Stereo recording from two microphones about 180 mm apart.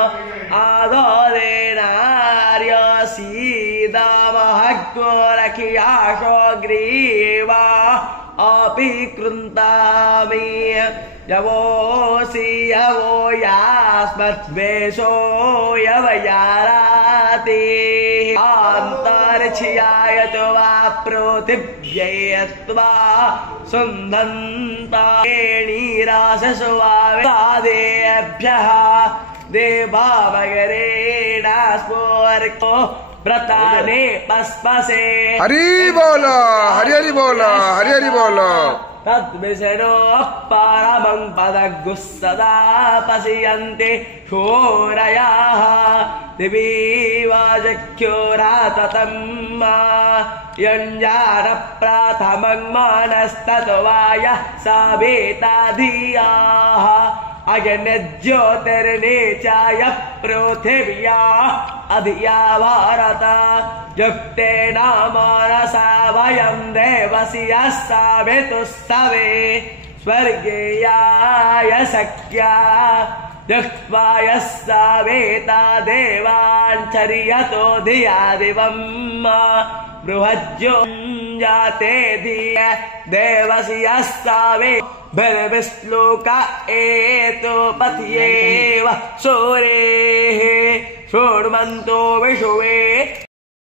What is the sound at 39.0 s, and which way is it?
A man's voice, 30° left (ahead or behind).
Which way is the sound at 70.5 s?
45° left (ahead or behind).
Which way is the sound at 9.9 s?
40° left (ahead or behind).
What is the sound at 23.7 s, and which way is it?
A man's voice, 40° left (ahead or behind).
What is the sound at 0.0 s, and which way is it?
Mantra, 40° left (ahead or behind).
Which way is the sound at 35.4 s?
5° right (ahead or behind).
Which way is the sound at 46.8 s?
40° left (ahead or behind).